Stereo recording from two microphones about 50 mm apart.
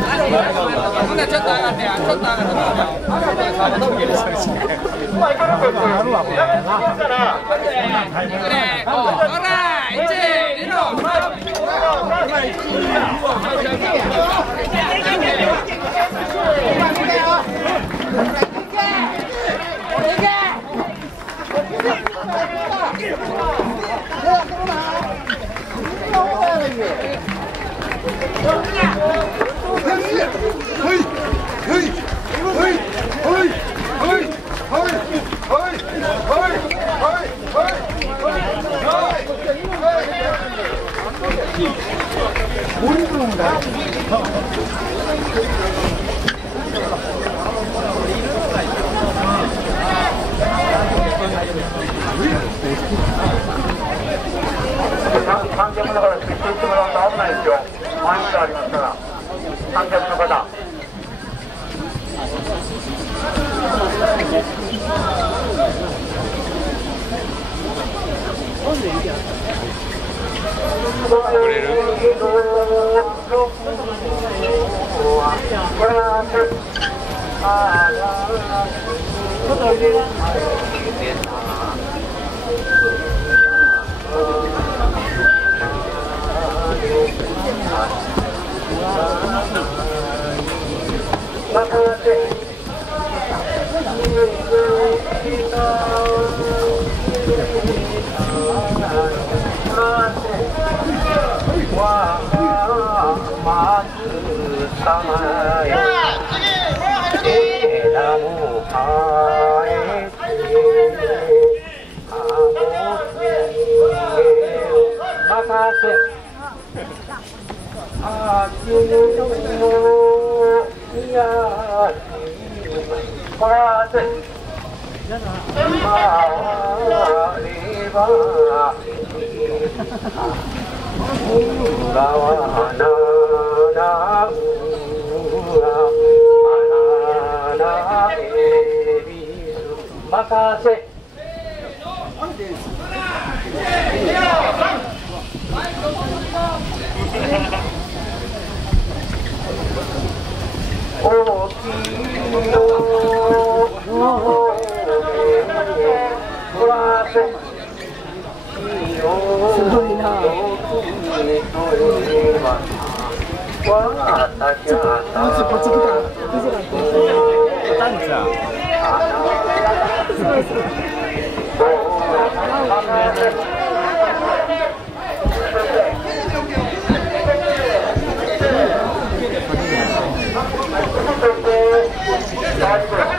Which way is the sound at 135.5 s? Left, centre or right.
Left.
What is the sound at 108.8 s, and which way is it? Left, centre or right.
Music, centre.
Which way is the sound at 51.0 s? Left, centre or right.
Right.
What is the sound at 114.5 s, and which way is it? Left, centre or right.
Howl, centre.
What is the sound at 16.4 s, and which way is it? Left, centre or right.
Speech, right.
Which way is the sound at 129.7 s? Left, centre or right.
Centre.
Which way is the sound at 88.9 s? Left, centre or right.
Right.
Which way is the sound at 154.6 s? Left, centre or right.
Centre.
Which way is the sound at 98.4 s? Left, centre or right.
Right.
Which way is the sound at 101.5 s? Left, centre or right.
Right.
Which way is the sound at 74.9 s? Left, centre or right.
Right.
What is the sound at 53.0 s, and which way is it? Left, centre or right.
Chatter, right.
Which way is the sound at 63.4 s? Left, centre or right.
Right.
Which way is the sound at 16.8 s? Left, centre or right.
Right.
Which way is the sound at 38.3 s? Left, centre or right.
Centre.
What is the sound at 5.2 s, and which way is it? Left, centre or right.
Speech, centre.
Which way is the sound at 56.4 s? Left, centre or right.
Centre.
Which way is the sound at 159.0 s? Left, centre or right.
Left.